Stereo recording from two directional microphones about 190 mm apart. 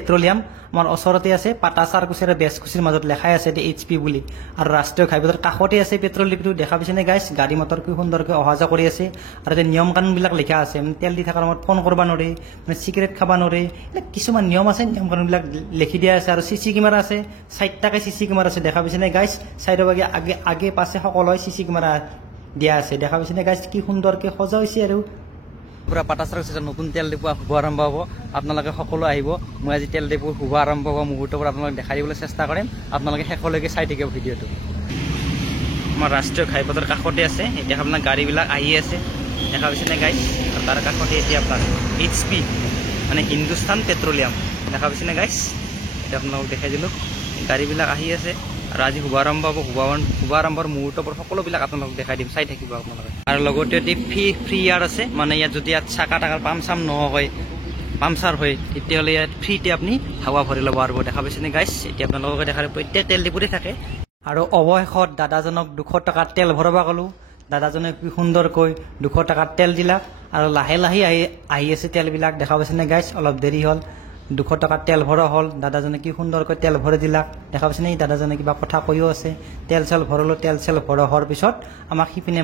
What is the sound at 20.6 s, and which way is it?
A man's voice, 45° right (ahead or behind).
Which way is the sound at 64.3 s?
55° right (ahead or behind).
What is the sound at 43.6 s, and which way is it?
Speech, 15° right (ahead or behind).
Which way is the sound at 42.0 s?
5° right (ahead or behind).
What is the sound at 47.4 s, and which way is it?
Speech, 5° right (ahead or behind).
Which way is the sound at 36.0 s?
5° right (ahead or behind).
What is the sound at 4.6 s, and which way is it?
A man's voice, 50° right (ahead or behind).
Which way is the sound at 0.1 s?
55° right (ahead or behind).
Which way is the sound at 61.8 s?
Centre (ahead or behind).